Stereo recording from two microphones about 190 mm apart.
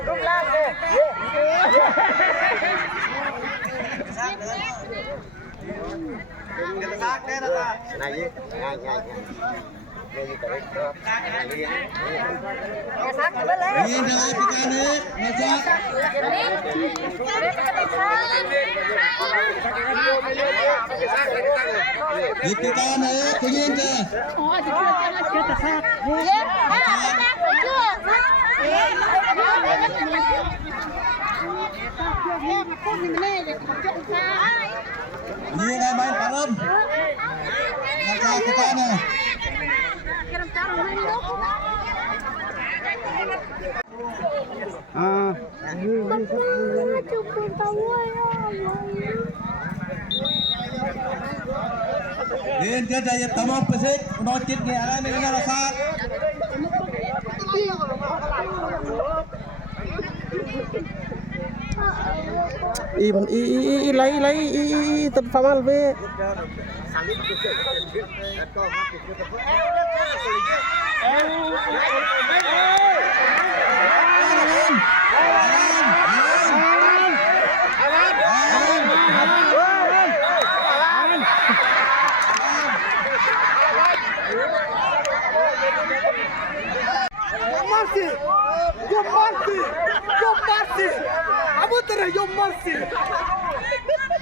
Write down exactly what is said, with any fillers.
รูปร่างเลยnày gì ngay ngay ngay gì tới đó nhà sát cái lấy đi ra cái này nhà sát đi cái cái này tự nhiên kìa ôi thì chưa chưa chưa sát như này mày phá âm nhà sát cái cái này à chụp con tao lên cái này tao mau bớt nó chết nghe ai mình nghe là sao y bằng y y lấy lấy y y tập phá mal về Marci, yo Marci, yo Marci, amo tere yo Marci.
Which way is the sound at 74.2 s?
50° right (ahead or behind).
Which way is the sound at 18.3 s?
55° left (ahead or behind).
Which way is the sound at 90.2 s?
15° left (ahead or behind).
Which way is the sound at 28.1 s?
60° right (ahead or behind).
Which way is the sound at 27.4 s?
35° right (ahead or behind).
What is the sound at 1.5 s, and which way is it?
Speech, 40° left (ahead or behind).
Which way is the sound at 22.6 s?
40° left (ahead or behind).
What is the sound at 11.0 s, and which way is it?
Speech, 55° left (ahead or behind).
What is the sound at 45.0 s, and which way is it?
Speech, 60° left (ahead or behind).